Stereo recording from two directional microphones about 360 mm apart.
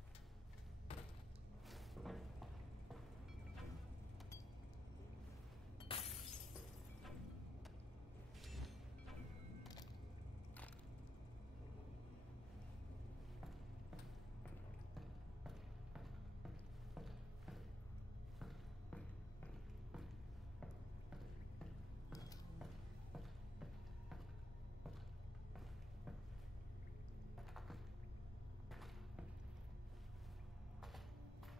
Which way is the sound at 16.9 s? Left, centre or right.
Centre.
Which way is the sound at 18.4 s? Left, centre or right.
Centre.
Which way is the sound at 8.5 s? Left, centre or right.
Centre.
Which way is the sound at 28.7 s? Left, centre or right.
Centre.